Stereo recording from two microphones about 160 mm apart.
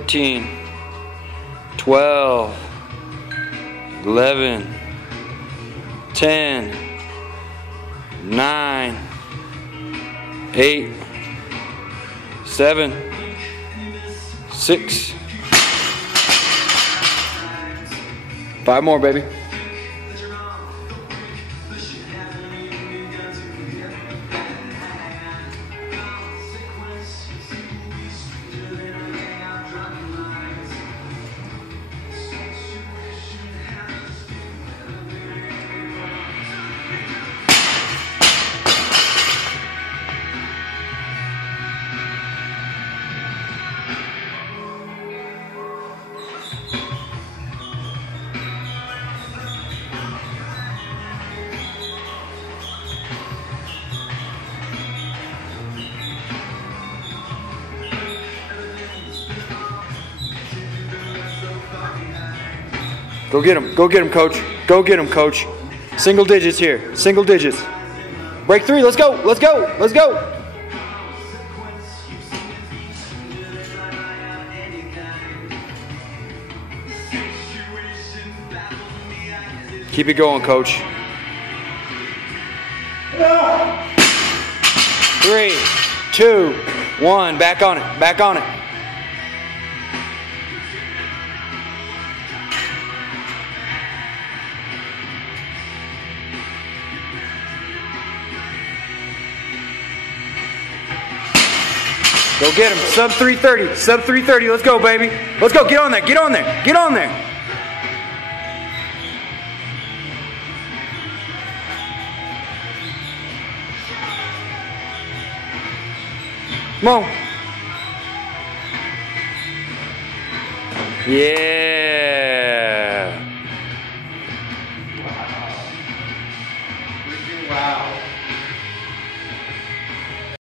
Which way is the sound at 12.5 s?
25° right (ahead or behind).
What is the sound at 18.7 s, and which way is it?
Speech, 25° right (ahead or behind).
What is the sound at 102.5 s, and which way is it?
A man's voice, 15° right (ahead or behind).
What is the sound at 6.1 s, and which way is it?
Speech, 20° right (ahead or behind).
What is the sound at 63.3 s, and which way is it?
A man's voice, 15° right (ahead or behind).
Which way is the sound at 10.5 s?
90° right.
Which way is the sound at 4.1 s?
25° right (ahead or behind).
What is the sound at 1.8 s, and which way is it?
Speech, 20° right (ahead or behind).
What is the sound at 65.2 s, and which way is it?
A man's voice, 20° right (ahead or behind).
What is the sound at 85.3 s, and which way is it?
A man's voice, 25° right (ahead or behind).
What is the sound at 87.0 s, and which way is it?
Speech, 25° right (ahead or behind).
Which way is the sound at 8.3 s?
20° right (ahead or behind).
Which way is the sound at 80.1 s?
25° right (ahead or behind).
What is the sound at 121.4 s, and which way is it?
Sheep, 10° right (ahead or behind).